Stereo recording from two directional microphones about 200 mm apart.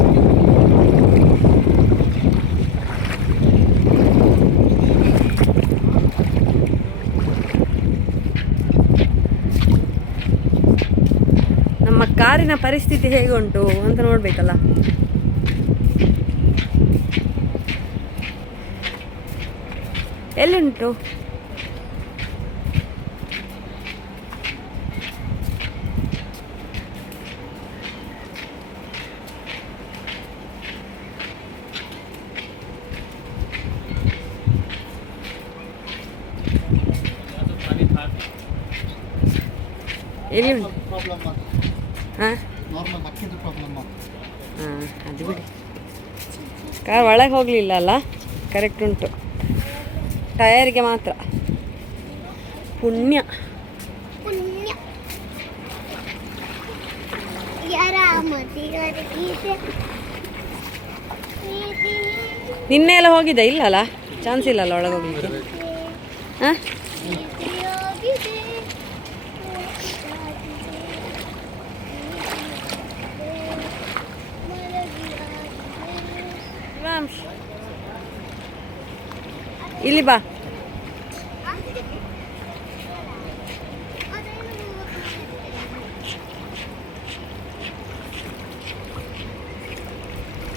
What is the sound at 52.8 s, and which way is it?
Speech, 35° right (ahead or behind).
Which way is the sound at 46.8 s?
5° right (ahead or behind).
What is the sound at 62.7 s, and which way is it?
Speech, centre (ahead or behind).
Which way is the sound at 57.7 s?
40° right (ahead or behind).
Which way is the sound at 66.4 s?
5° left (ahead or behind).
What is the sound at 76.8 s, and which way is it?
Boat, 10° right (ahead or behind).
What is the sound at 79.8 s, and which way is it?
Speech, 15° right (ahead or behind).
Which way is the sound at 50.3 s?
10° right (ahead or behind).